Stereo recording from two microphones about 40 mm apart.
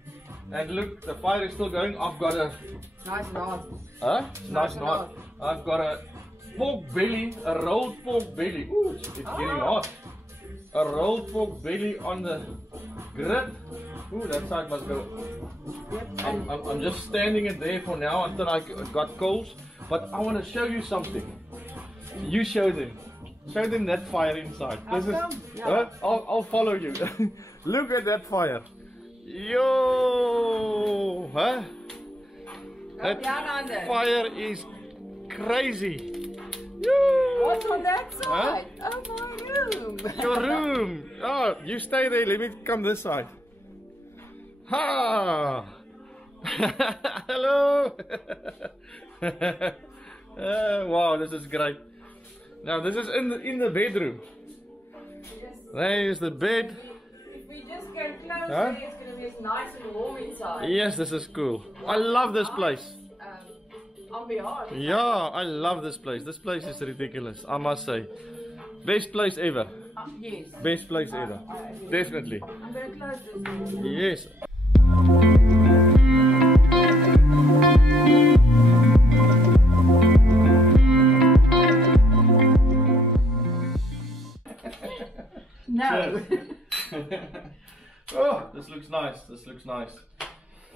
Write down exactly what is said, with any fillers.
And look, the fire is still going. I've got a nice and hard. Huh? Nice, nice and hard. hard. I've got a pork belly, a rolled pork belly. Ooh, it's, it's oh. getting hot. A rolled pork belly on the grid. Ooh, that side must go. Yep. I'm, I'm, I'm just standing it there for now until I got coals. But I want to show you something. You show them. Show them that fire inside. This is, yeah. uh, I'll, I'll follow you. Look at that fire. Yo! Huh? That fire is crazy. Yo! What's on that side? Huh? Oh, my room. Your room. Oh, you stay there. Let me come this side. Ha! Hello! uh, wow, this is great. Now this is in the in the bedroom. Yes. There is the bed. If we just go close, huh? It's going to be nice and warm inside. Yes, this is cool. I love this place. Um, on behalf. Yeah, I love this place. This place is ridiculous, I must say. Best place ever. Uh, yes. Best place uh, ever. Uh, yes. Definitely. I'm going to close this. Yes. No. Oh, this looks nice. This looks nice.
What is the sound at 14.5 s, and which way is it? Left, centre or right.
A man's voice, centre.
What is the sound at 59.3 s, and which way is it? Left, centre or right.
A woman's voice, left.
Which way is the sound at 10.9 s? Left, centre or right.
Centre.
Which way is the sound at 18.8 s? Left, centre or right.
Centre.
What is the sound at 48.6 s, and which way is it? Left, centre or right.
Speech, left.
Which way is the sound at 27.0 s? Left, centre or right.
Left.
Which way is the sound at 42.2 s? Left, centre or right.
Left.